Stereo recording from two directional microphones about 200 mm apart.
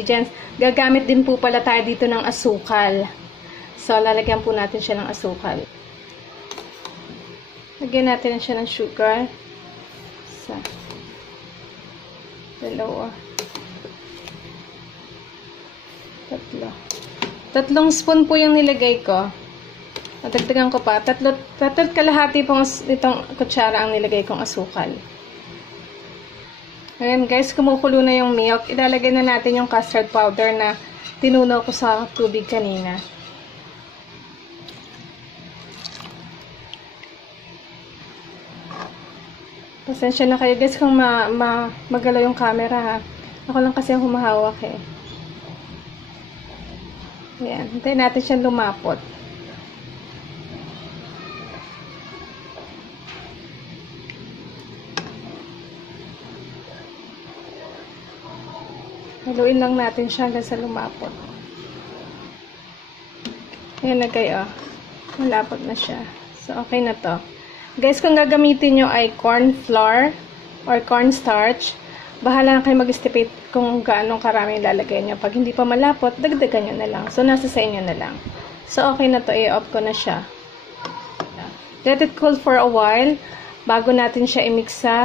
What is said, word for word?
Gagamit din po pala tayo dito ng asukal. So, lalagyan po natin siya ng asukal. Lagyan natin siya ng sugar. Isa. Dalawa. Tatlo. Tatlong spoon po yung nilagay ko. Natagdagan ko pa. Tatlo, tatlo't kalahati pong itong kutsara ang nilagay kong asukal. Ayan guys, kumukulo na yung milk. Ilalagay na natin yung custard powder na tinunaw ko sa tubig kanina. Pasensya na kayo guys kung ma ma magalaw yung camera ha. Ako lang kasi ang humahawak eh. Ayan, hintayin natin siyang lumapot. Haluin lang natin siya hanggang sa lumapot. Ayan na kayo. Malapot na siya. So, okay na to. Guys, kung gagamitin nyo ay corn flour or corn starch, bahala na kayo mag-estipate kung gaano karami lalagay nyo. Pag hindi pa malapot, dagdagan nyo na lang. So, nasa sa inyo na lang. So, okay na to. I-off ko na siya. Let it cool for a while bago natin siya i-mix sa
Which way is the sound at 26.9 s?
10° left (ahead or behind).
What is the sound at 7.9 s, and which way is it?
A woman's voice, 15° left (ahead or behind).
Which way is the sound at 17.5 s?
15° left (ahead or behind).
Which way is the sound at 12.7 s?
10° left (ahead or behind).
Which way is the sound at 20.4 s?
20° left (ahead or behind).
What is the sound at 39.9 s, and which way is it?
Speech, 15° left (ahead or behind).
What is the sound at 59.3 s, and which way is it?
A woman's voice, 15° left (ahead or behind).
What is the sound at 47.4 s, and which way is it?
A woman's voice, 15° left (ahead or behind).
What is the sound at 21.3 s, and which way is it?
Speech, 20° left (ahead or behind).